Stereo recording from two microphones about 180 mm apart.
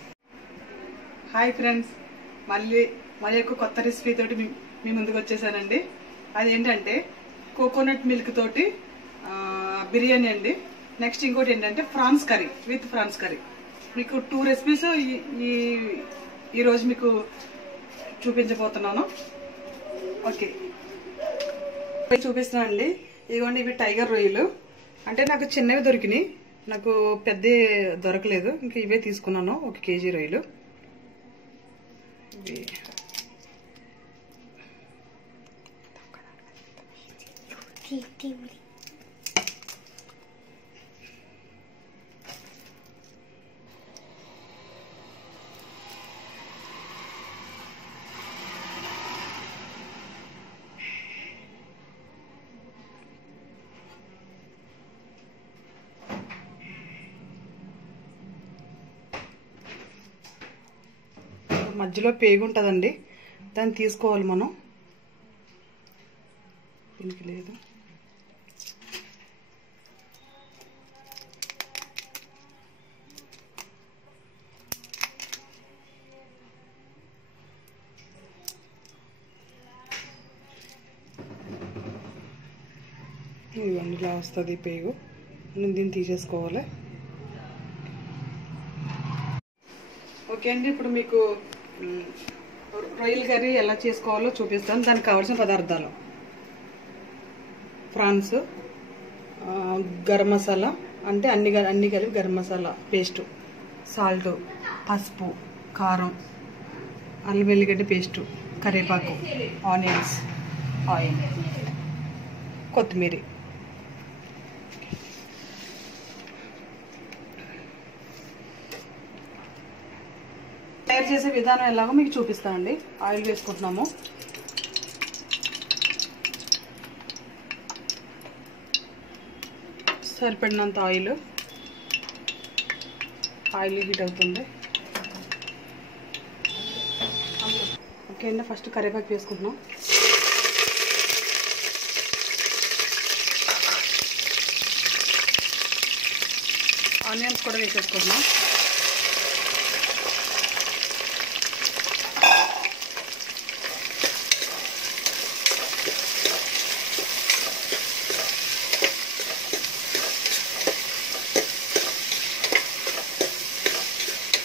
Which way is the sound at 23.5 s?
20° right (ahead or behind).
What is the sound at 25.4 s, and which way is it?
A woman's voice, 70° right (ahead or behind).